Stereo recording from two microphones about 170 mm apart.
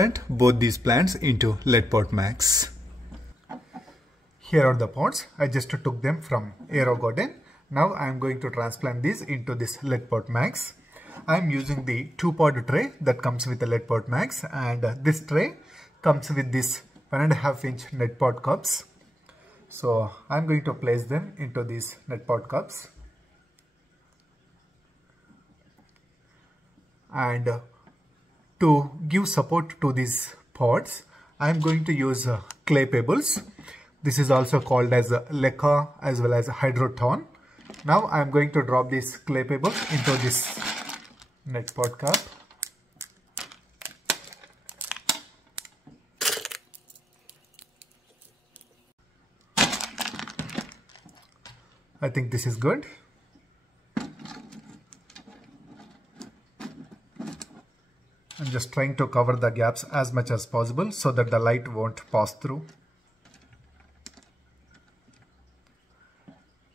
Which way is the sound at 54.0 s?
Centre (ahead or behind).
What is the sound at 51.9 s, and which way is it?
Speech, 5° right (ahead or behind).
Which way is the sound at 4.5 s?
Centre (ahead or behind).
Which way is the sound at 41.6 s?
15° right (ahead or behind).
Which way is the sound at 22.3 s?
15° right (ahead or behind).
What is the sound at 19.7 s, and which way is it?
Speech, 15° right (ahead or behind).